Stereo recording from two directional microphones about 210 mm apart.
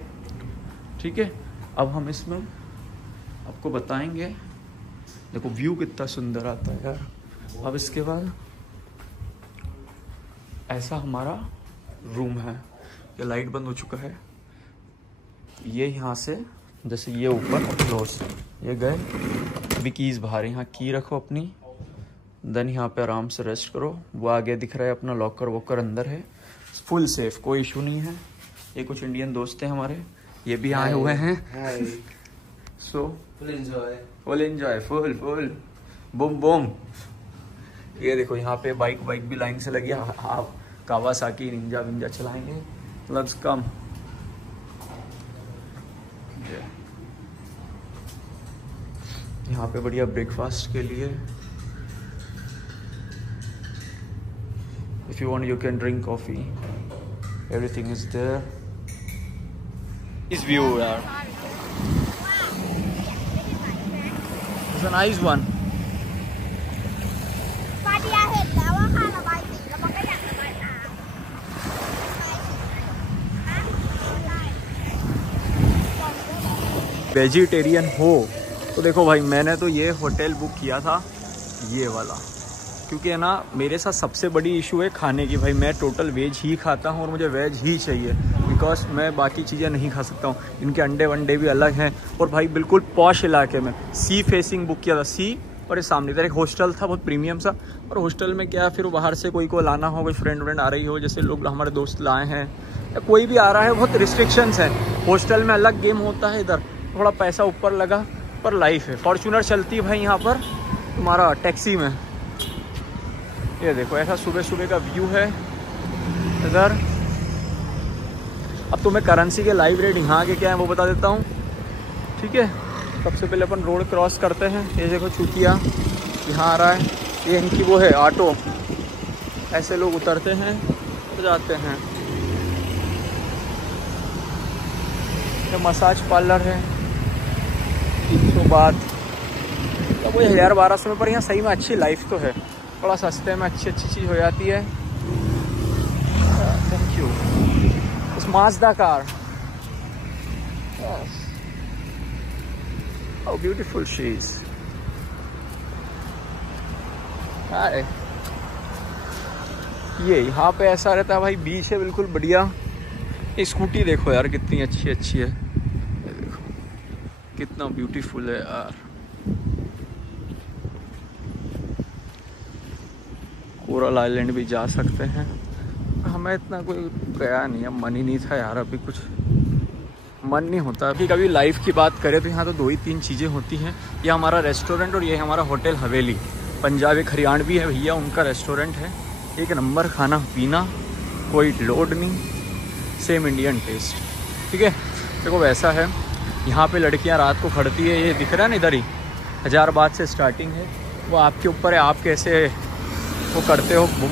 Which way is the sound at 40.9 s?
5° right (ahead or behind).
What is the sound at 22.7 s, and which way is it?
Speech, centre (ahead or behind).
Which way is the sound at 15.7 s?
10° right (ahead or behind).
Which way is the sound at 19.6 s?
Centre (ahead or behind).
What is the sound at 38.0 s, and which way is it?
A man's voice, centre (ahead or behind).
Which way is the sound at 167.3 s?
Centre (ahead or behind).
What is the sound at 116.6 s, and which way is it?
Speech, 5° right (ahead or behind).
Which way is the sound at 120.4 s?
5° right (ahead or behind).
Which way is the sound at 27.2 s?
5° right (ahead or behind).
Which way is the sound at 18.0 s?
10° right (ahead or behind).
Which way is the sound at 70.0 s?
40° right (ahead or behind).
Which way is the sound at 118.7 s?
5° right (ahead or behind).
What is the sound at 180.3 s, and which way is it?
Speech, centre (ahead or behind).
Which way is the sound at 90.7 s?
10° right (ahead or behind).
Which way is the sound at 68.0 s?
Centre (ahead or behind).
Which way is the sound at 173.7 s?
5° left (ahead or behind).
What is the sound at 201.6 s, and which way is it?
Speech, 5° right (ahead or behind).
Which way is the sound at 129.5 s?
15° right (ahead or behind).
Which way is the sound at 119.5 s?
20° right (ahead or behind).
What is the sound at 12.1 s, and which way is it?
Speech, 5° right (ahead or behind).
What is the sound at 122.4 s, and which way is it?
Speech, 5° right (ahead or behind).